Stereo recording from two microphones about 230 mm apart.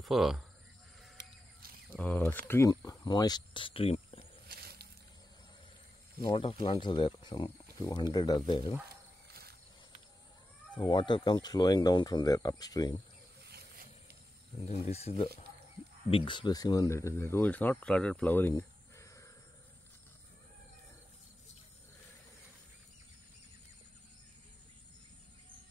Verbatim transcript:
for uh, stream, moist stream. A lot of plants are there, some few hundred are there. The water comes flowing down from there upstream. And then this is the big specimen that is there, though it's not started flowering.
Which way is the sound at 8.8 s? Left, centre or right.
Right.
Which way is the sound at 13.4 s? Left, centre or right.
Right.